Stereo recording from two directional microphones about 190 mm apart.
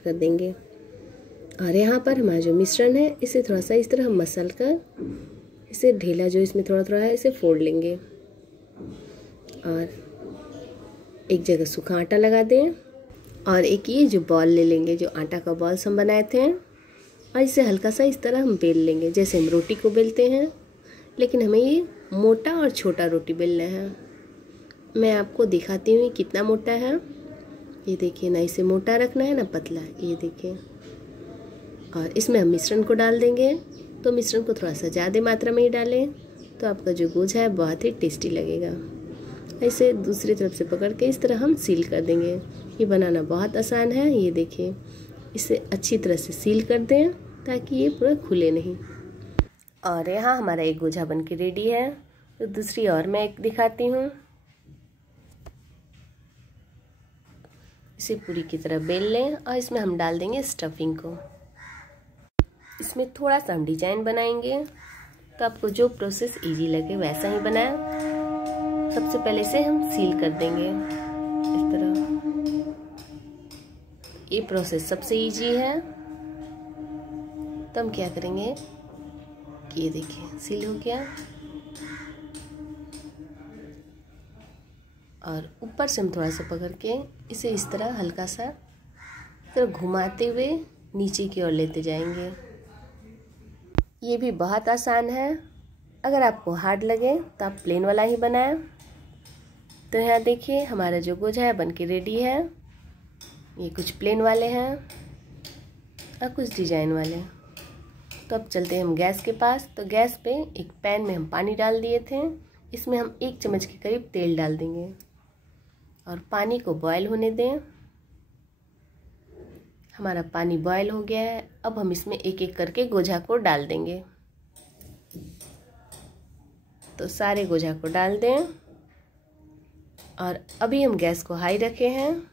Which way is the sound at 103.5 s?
10° right (ahead or behind).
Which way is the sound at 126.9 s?
5° right (ahead or behind).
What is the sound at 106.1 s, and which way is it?
A woman's voice, 15° right (ahead or behind).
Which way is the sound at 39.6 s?
Centre (ahead or behind).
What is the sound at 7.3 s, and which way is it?
A woman's voice, 35° right (ahead or behind).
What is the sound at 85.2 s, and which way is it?
A woman's voice, 20° right (ahead or behind).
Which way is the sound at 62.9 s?
20° right (ahead or behind).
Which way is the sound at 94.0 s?
25° right (ahead or behind).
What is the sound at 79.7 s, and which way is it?
A woman's voice, 15° right (ahead or behind).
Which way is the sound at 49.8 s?
15° right (ahead or behind).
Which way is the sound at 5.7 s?
5° left (ahead or behind).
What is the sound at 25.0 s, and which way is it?
A woman's voice, centre (ahead or behind).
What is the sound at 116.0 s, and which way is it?
A woman's voice, 10° right (ahead or behind).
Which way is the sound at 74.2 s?
15° right (ahead or behind).